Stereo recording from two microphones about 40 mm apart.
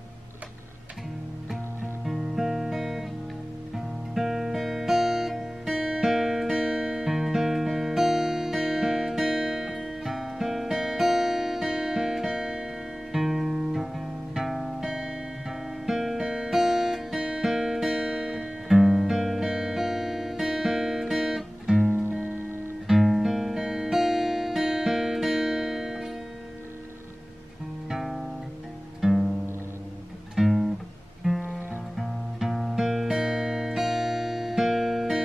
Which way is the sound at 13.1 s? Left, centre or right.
Centre.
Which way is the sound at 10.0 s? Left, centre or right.
Centre.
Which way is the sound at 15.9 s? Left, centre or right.
Centre.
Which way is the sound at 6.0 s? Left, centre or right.
Centre.